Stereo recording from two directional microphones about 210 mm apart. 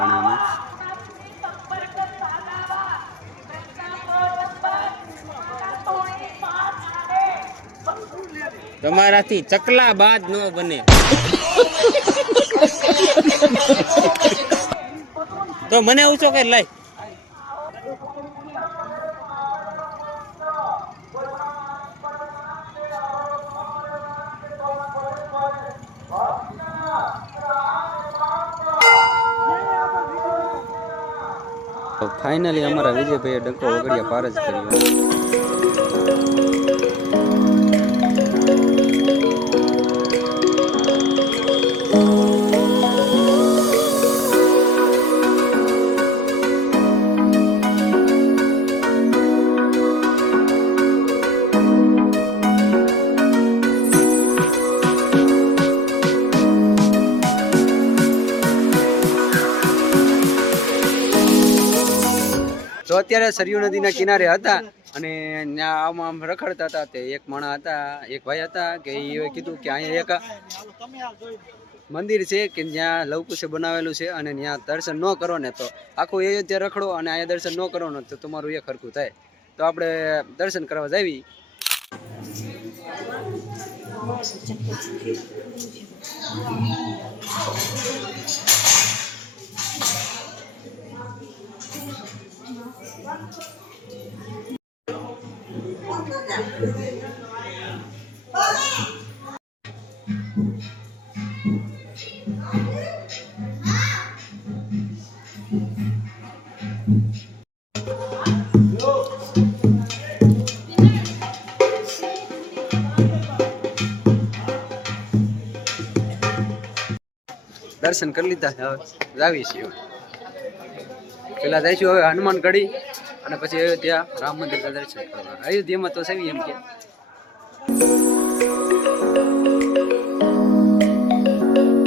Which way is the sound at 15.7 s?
40° right (ahead or behind).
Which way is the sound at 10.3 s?
55° right (ahead or behind).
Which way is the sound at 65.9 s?
Centre (ahead or behind).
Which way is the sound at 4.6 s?
35° right (ahead or behind).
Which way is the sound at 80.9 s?
Centre (ahead or behind).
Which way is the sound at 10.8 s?
Centre (ahead or behind).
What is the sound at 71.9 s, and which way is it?
Speech, centre (ahead or behind).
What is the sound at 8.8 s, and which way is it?
Speech, 50° right (ahead or behind).